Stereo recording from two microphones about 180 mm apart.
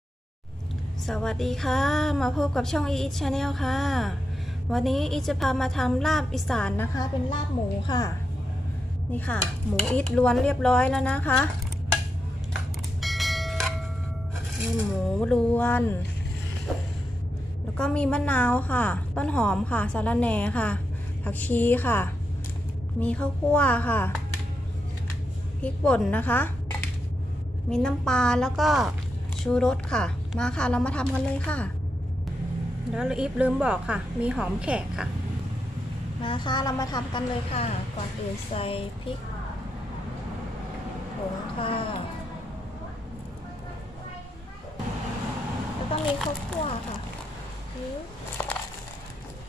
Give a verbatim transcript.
สวัสดีค่ะมาพบกับช่องอีทชาแนลค่ะวันนี้อีทจะพามาทำลาบอีสานนะคะเป็นลาบหมูค่ะนี่ค่ะหมูอีทล้วนเรียบร้อยแล้วนะคะนี่หมูล้วนแล้วก็มีมะนาวค่ะต้นหอมค่ะสะระแหน่ค่ะผักชีค่ะมีข้าวคั่วค่ะพริกป่นนะคะมีน้ำปลาแล้วก็ชูรสค่ะมาค่ะเรามาทำกันเลยค่ะแล้วอีฟลืมบอกค่ะมีหอมแขกค่ะมาค่ะเรามาทำกันเลยค่ะก่อนอื่นใส่พริกผงค่ะแล้วก็มีข้าวคั่วค่ะ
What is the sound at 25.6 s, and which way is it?
A woman's voice, 5° left (ahead or behind).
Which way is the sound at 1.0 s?
Centre (ahead or behind).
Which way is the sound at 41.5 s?
30° left (ahead or behind).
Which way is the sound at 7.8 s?
20° left (ahead or behind).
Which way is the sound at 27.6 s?
5° left (ahead or behind).